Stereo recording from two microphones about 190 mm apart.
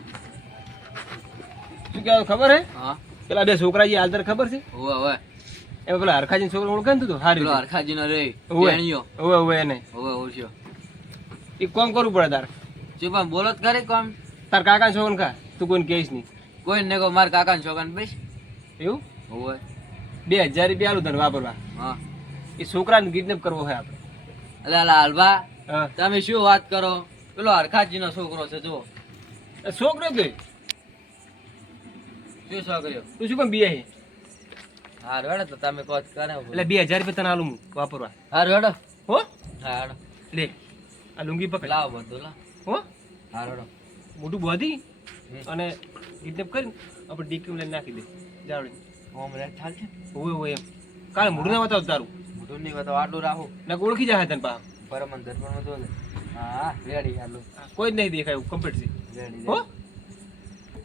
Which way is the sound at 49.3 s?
20° right (ahead or behind).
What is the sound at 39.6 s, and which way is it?
Speech, 25° right (ahead or behind).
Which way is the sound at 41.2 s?
5° right (ahead or behind).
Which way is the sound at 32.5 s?
25° right (ahead or behind).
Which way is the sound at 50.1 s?
5° left (ahead or behind).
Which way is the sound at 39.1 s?
Centre (ahead or behind).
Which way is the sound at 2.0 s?
5° right (ahead or behind).